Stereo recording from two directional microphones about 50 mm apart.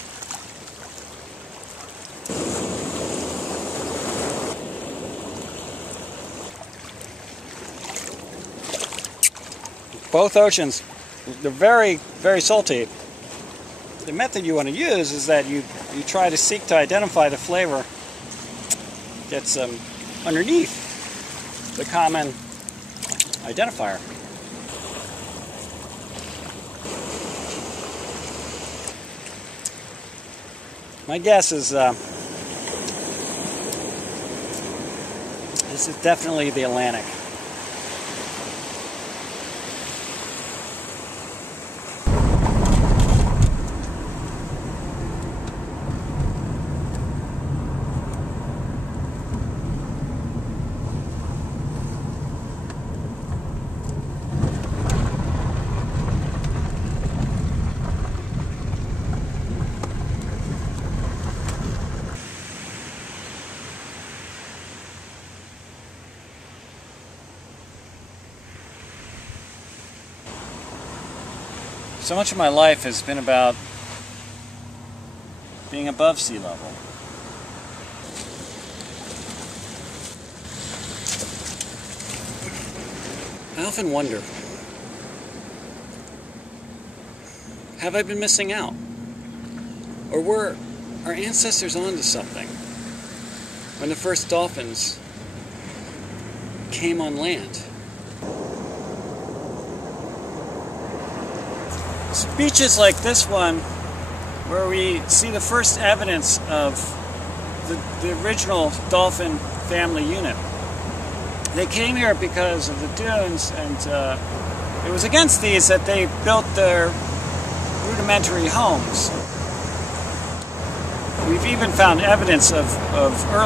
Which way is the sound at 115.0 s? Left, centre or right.
Centre.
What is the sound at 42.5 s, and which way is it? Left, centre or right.
Vehicle, right.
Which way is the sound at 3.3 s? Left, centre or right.
Left.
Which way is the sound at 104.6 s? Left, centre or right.
Centre.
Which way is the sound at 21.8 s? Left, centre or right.
Centre.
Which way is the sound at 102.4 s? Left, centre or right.
Centre.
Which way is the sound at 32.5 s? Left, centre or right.
Right.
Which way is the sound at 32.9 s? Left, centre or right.
Right.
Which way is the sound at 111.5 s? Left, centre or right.
Centre.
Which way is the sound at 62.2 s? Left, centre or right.
Right.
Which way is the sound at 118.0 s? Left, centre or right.
Centre.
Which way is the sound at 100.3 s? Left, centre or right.
Right.